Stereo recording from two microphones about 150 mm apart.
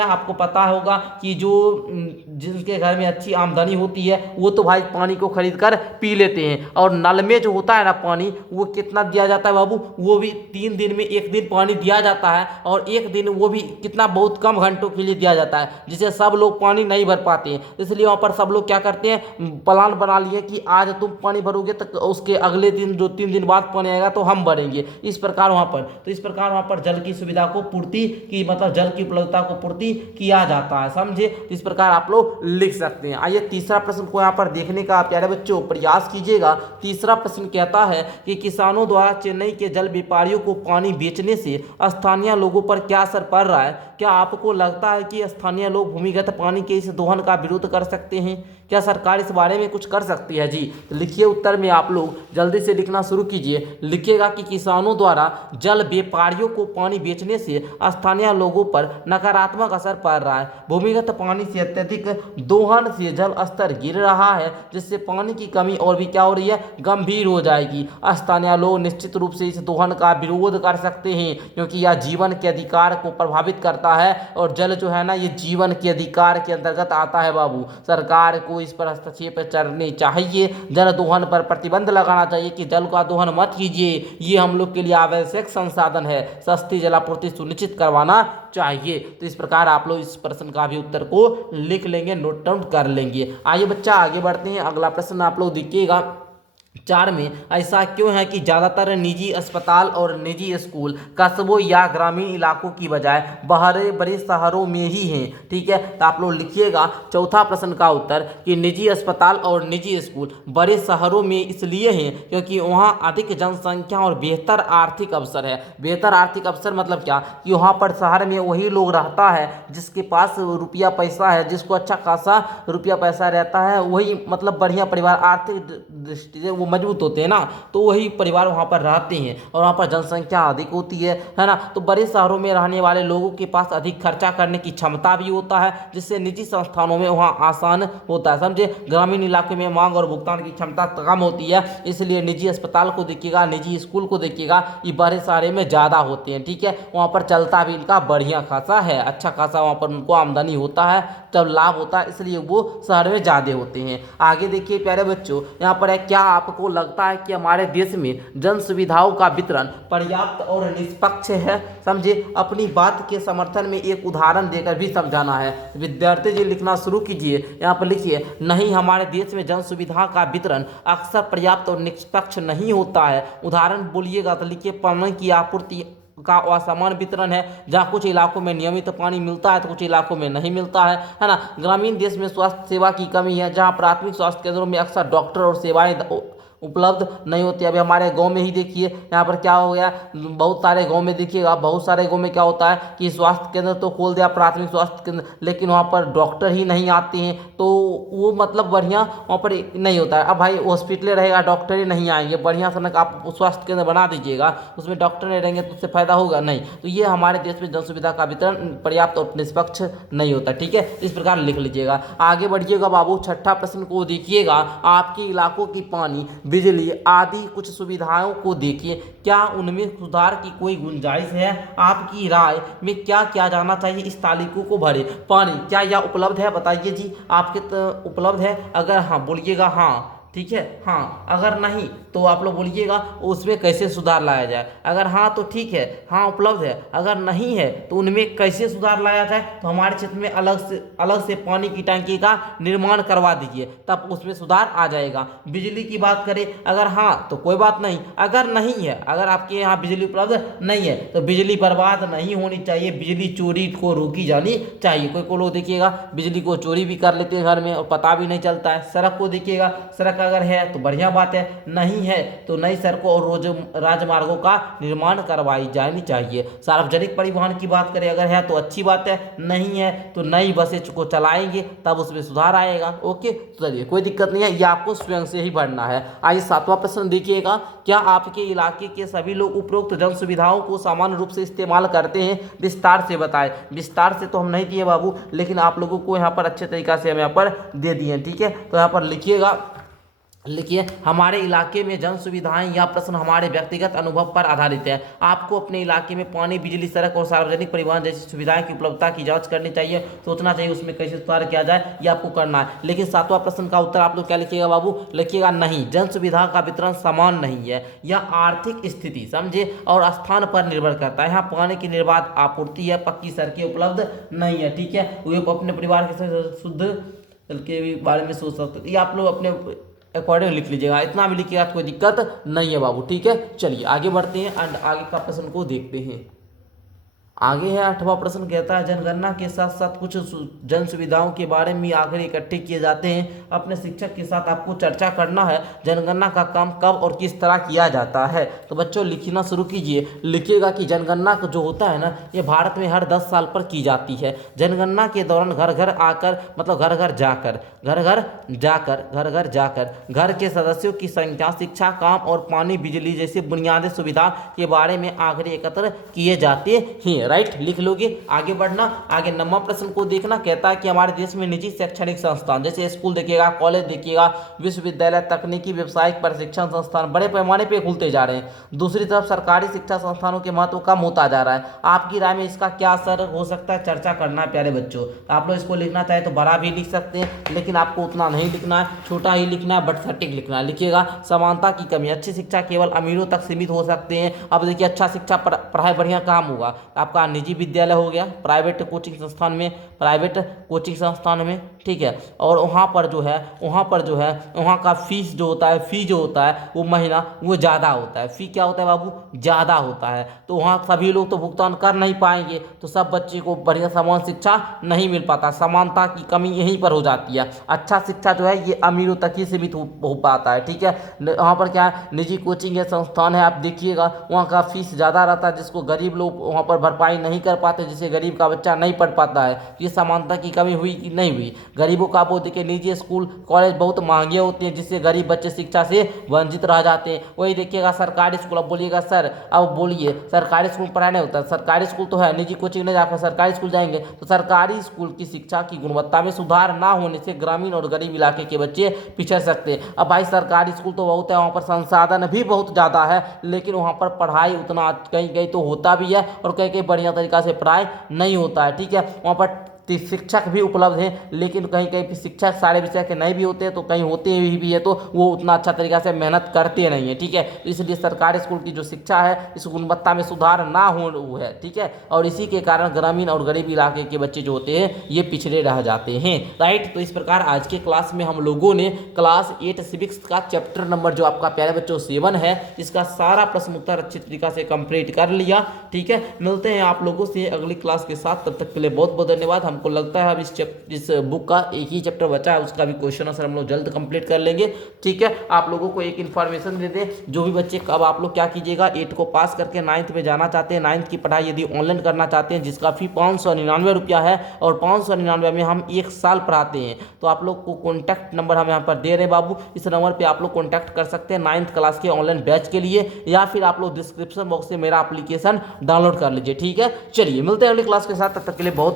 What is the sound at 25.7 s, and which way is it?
A man's voice, 50° right (ahead or behind).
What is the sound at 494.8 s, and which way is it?
A man's voice, 55° right (ahead or behind).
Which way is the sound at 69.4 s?
30° right (ahead or behind).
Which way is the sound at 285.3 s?
25° right (ahead or behind).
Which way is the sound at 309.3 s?
55° right (ahead or behind).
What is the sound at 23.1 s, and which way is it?
A man's voice, 35° right (ahead or behind).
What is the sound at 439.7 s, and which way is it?
Speech, 30° right (ahead or behind).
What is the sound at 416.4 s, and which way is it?
A man's voice, 30° right (ahead or behind).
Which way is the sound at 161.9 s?
25° right (ahead or behind).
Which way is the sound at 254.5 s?
55° right (ahead or behind).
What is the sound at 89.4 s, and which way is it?
A man's voice, 30° right (ahead or behind).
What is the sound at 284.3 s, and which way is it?
Speech, 20° right (ahead or behind).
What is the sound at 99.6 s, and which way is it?
Speech, 25° right (ahead or behind).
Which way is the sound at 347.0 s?
45° right (ahead or behind).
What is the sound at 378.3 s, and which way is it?
A man's voice, 35° right (ahead or behind).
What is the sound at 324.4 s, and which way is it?
Speech, 65° right (ahead or behind).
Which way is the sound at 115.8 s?
20° right (ahead or behind).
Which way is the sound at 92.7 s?
45° right (ahead or behind).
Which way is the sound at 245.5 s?
65° right (ahead or behind).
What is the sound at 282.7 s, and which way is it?
A man's voice, 10° right (ahead or behind).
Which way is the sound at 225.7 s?
10° right (ahead or behind).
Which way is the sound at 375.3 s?
70° right (ahead or behind).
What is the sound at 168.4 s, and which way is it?
A man's voice, 35° right (ahead or behind).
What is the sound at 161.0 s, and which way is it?
A woman's voice, 15° right (ahead or behind).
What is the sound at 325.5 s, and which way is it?
Speech, 50° right (ahead or behind).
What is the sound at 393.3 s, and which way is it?
A man's voice, 40° right (ahead or behind).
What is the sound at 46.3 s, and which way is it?
Speech, 45° right (ahead or behind).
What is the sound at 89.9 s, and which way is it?
A man's voice, 40° right (ahead or behind).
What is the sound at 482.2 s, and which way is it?
Speech, 55° right (ahead or behind).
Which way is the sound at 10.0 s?
60° right (ahead or behind).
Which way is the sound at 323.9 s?
35° right (ahead or behind).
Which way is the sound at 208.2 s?
35° right (ahead or behind).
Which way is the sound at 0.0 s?
40° right (ahead or behind).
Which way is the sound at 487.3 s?
40° right (ahead or behind).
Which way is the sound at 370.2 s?
25° right (ahead or behind).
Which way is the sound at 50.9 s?
25° right (ahead or behind).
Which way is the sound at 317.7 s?
65° right (ahead or behind).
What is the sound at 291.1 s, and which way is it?
A man's voice, 55° right (ahead or behind).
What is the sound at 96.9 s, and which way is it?
Speech, 55° right (ahead or behind).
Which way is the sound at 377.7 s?
20° right (ahead or behind).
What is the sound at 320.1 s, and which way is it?
A man's voice, 50° right (ahead or behind).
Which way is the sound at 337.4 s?
30° right (ahead or behind).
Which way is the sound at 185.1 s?
30° right (ahead or behind).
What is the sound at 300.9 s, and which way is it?
A man's voice, 65° right (ahead or behind).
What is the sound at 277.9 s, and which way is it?
A man's voice, 35° right (ahead or behind).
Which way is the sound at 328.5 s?
65° right (ahead or behind).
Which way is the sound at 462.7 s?
35° right (ahead or behind).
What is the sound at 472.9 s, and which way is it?
Speech, 50° right (ahead or behind).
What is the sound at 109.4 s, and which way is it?
A man's voice, 35° right (ahead or behind).